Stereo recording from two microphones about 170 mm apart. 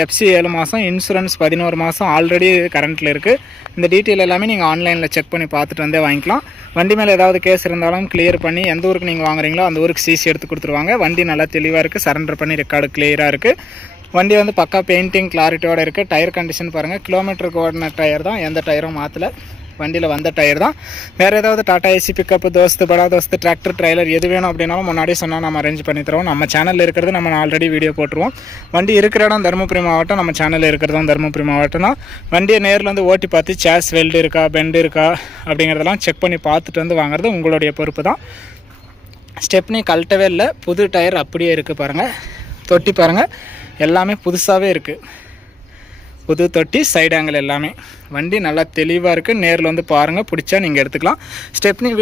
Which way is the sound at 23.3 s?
Centre (ahead or behind).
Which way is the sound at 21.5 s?
10° left (ahead or behind).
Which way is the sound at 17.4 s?
Centre (ahead or behind).